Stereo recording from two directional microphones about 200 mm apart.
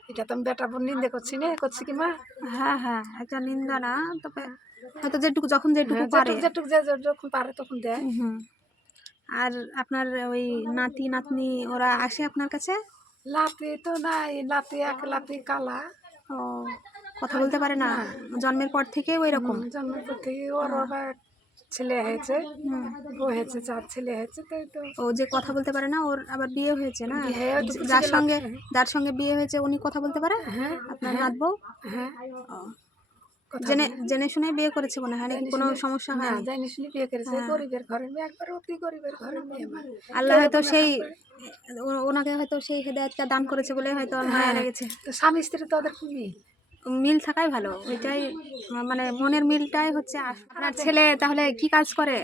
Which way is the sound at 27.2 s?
Centre (ahead or behind).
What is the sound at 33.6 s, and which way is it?
Speech, 15° left (ahead or behind).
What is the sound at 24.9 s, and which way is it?
Speech, 10° left (ahead or behind).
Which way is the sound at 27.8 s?
15° left (ahead or behind).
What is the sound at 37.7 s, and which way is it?
Speech, 5° right (ahead or behind).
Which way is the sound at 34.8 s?
15° left (ahead or behind).